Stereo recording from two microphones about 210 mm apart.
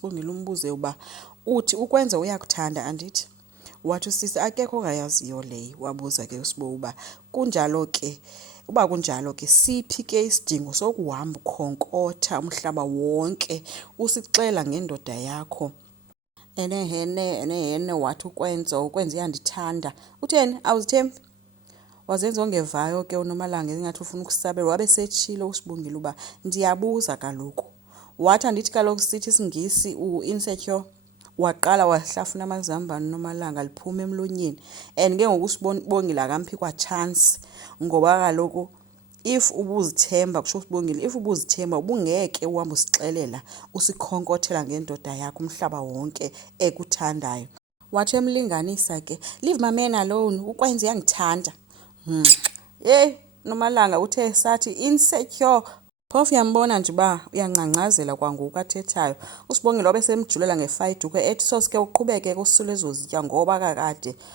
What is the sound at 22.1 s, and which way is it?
A woman's voice, 20° right (ahead or behind).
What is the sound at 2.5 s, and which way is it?
Speech, 15° right (ahead or behind).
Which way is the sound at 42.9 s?
20° right (ahead or behind).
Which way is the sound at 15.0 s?
Centre (ahead or behind).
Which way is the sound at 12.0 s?
Centre (ahead or behind).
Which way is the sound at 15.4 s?
20° right (ahead or behind).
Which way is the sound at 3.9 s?
Centre (ahead or behind).